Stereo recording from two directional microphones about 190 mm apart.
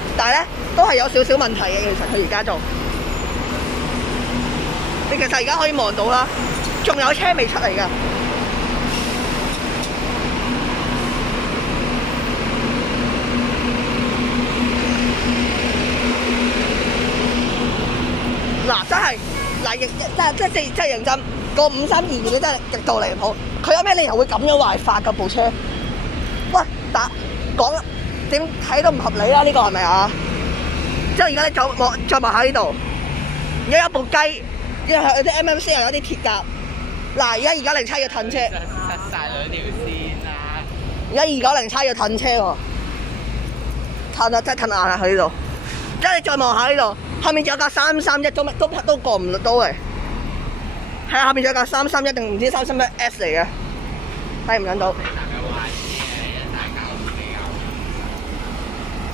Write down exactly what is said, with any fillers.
但係咧都係有少少問題嘅。其實佢而家做，你其實而家可以望到啦，仲有車未出嚟㗎。嗱，真係嗱，認真即係即係認真，個五三二二你真係極度離譜。佢有咩理由會咁樣壞法㗎部車？喂，打講點睇都唔合理啦，呢個係咪啊？之後而家你再望再望下呢度，而家有部雞，因為有啲 M M C 又有啲鐵甲。嗱，而家二九零七要褪車，塞晒兩條線啊！而家二九零七要褪車喎，褪啊真係褪硬啦喺呢度。之後你再望下呢度。後面仲有架三三一都都都過唔到嘅，係啊！後面仲有架三三一定唔知三三一 S 嚟嘅，睇唔睇到？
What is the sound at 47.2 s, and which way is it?
Speech, 10° left (ahead or behind).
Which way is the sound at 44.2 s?
20° left (ahead or behind).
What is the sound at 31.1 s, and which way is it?
Speech, 10° left (ahead or behind).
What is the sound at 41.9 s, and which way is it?
Speech, 20° left (ahead or behind).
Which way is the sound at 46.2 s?
10° right (ahead or behind).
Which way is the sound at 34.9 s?
25° left (ahead or behind).